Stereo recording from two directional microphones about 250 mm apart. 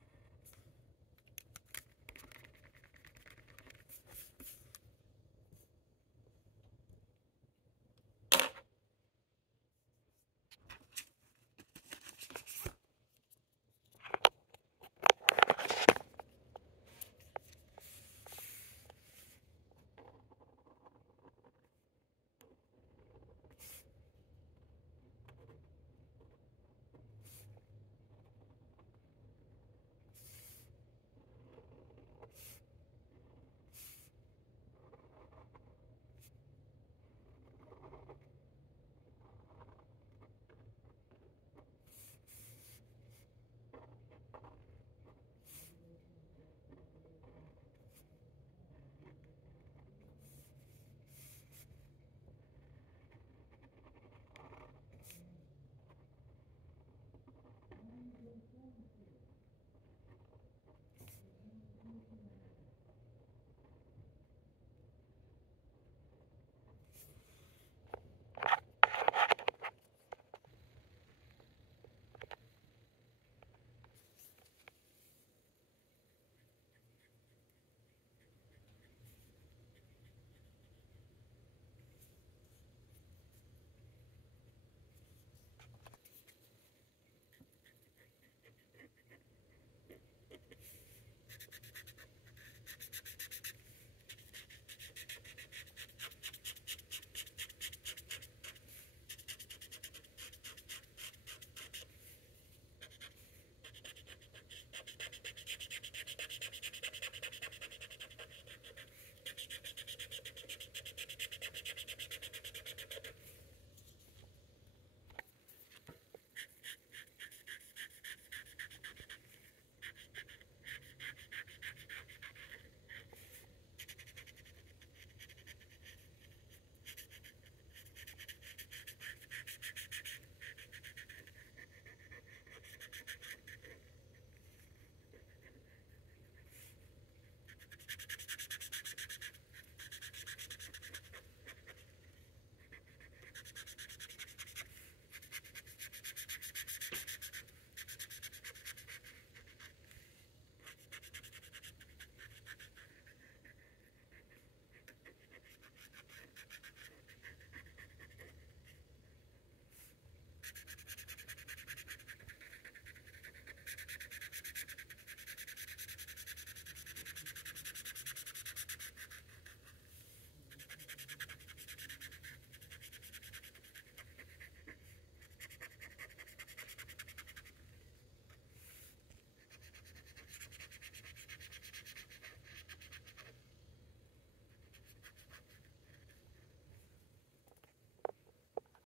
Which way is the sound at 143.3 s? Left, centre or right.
Left.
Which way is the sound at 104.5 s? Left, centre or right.
Left.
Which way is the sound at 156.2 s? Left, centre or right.
Left.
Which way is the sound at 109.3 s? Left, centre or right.
Left.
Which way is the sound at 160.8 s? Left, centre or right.
Centre.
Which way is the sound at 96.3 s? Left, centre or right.
Left.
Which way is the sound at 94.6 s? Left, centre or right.
Left.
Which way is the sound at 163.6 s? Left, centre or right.
Left.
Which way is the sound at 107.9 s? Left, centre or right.
Left.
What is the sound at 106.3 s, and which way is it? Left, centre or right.
Rub, left.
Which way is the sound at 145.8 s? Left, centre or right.
Left.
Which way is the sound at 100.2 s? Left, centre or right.
Left.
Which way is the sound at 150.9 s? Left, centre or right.
Left.